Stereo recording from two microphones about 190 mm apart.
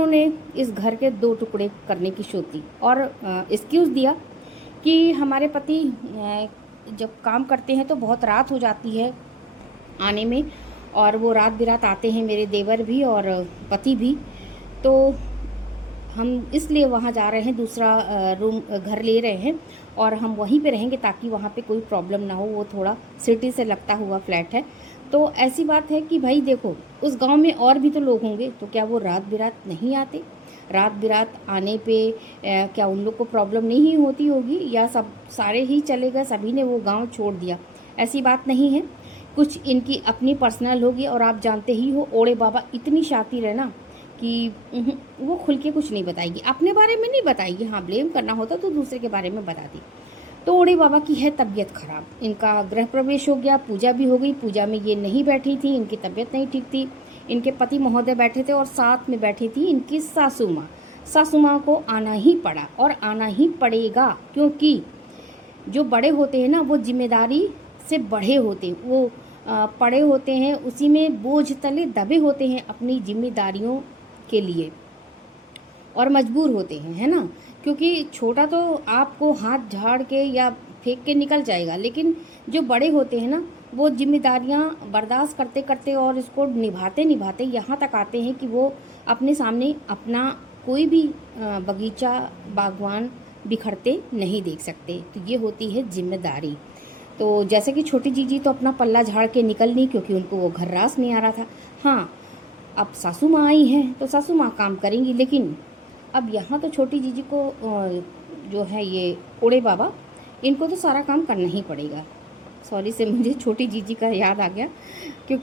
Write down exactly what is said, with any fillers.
उन्होंने इस घर के दो टुकड़े करने की सोची और एक्सक्यूज़ दिया कि हमारे पति जब काम करते हैं तो बहुत रात हो जाती है आने में, और वो रात बिरात आते हैं, मेरे देवर भी और पति भी, तो हम इसलिए वहाँ जा रहे हैं, दूसरा रूम घर ले रहे हैं और हम वहीं पे रहेंगे ताकि वहाँ पे कोई प्रॉब्लम ना हो। वो थोड़ा सिटी से लगता हुआ फ्लैट है। तो ऐसी बात है कि भाई देखो, उस गांव में और भी तो लोग होंगे, तो क्या वो रात बिरात नहीं आते? रात बिरात आने पे ए, क्या उन लोग को प्रॉब्लम नहीं होती होगी, या सब सारे ही चले गए, सभी ने वो गांव छोड़ दिया? ऐसी बात नहीं है, कुछ इनकी अपनी पर्सनल होगी। और आप जानते ही हो ओड़े बाबा इतनी शातिर है ना कि वो खुल के कुछ नहीं बताएगी, अपने बारे में नहीं बताएगी। हाँ, ब्लेम करना होता तो दूसरे के बारे में बता दी। तो ओड़े बाबा की है तबीयत ख़राब, इनका गृह प्रवेश हो गया, पूजा भी हो गई। पूजा में ये नहीं बैठी थी, इनकी तबीयत नहीं ठीक थी। इनके पति महोदय बैठे थे और साथ में बैठी थी इनकी सासू माँ। सासू माँ को आना ही पड़ा और आना ही पड़ेगा, क्योंकि जो बड़े होते हैं ना वो जिम्मेदारी से बढ़े होते हैं, वो पड़े होते हैं, उसी में बोझ तले दबे होते हैं अपनी जिम्मेदारियों के लिए और मजबूर होते हैं, है ना। क्योंकि छोटा तो आपको हाथ झाड़ के या फेंक के निकल जाएगा, लेकिन जो बड़े होते हैं ना वो जिम्मेदारियां बर्दाश्त करते करते और इसको निभाते निभाते यहाँ तक आते हैं कि वो अपने सामने अपना कोई भी बगीचा बागवान बिखरते नहीं देख सकते। तो ये होती है जिम्मेदारी। तो जैसे कि छोटी जीजी तो अपना पल्ला झाड़ के निकल ली, क्योंकि उनको वो घर रास नहीं आ रहा था। हाँ, अब सासू माँ आई हैं तो सासू माँ काम करेंगी, लेकिन अब यहाँ तो छोटी जीजी को जो है ये ओड़े बाबा, इनको तो सारा काम करना ही पड़ेगा। सॉरी से मुझे छोटी जीजी का याद आ गया, क्योंकि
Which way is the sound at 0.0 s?
40° right (ahead or behind).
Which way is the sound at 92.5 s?
40° right (ahead or behind).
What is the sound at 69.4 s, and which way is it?
A woman's voice, 40° right (ahead or behind).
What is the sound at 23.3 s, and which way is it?
A woman's voice, 45° right (ahead or behind).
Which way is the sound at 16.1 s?
40° right (ahead or behind).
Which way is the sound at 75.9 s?
40° right (ahead or behind).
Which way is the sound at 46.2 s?
45° right (ahead or behind).